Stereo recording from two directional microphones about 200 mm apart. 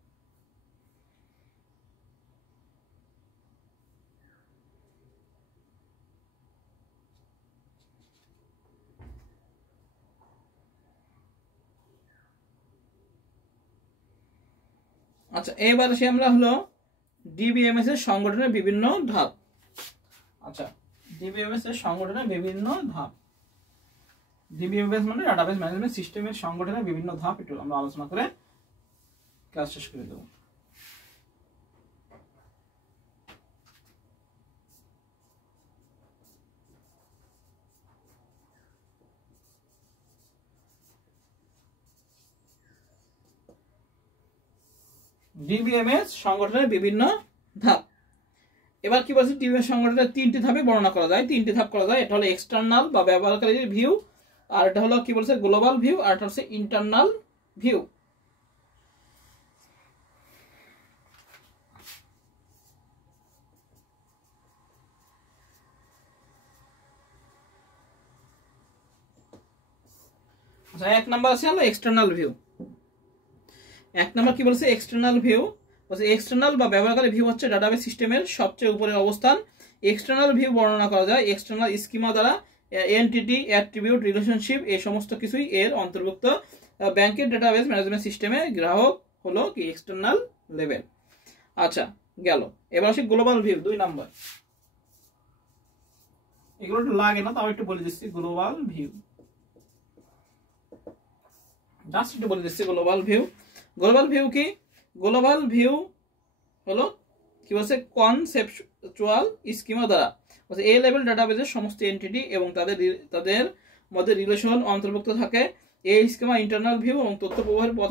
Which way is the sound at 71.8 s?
50° left (ahead or behind).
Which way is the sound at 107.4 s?
50° left (ahead or behind).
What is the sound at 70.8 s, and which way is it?
Speech, 30° left (ahead or behind).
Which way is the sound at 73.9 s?
50° left (ahead or behind).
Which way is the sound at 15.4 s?
45° left (ahead or behind).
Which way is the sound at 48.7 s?
35° left (ahead or behind).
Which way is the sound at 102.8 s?
45° left (ahead or behind).